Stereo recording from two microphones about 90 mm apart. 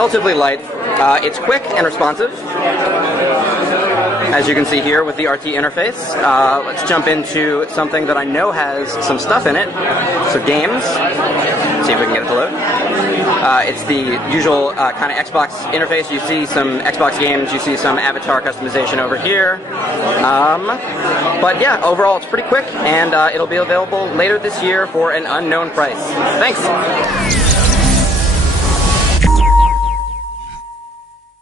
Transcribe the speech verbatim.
Relatively light. Uh, it's quick and responsive, as you can see here with the R T interface. Uh, let's jump into something that I know has some stuff in it. So games. Let's see if we can get it to load. Uh, it's the usual uh, kind of Xbox interface. You see some Xbox games, you see some avatar customization over here. Um, but yeah, overall it's pretty quick, and uh, it'll be available later this year for an unknown price. Thanks!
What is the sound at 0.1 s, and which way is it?
A man's voice, 5° left (ahead or behind).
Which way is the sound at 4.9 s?
15° left (ahead or behind).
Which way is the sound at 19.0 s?
25° left (ahead or behind).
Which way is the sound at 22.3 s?
25° left (ahead or behind).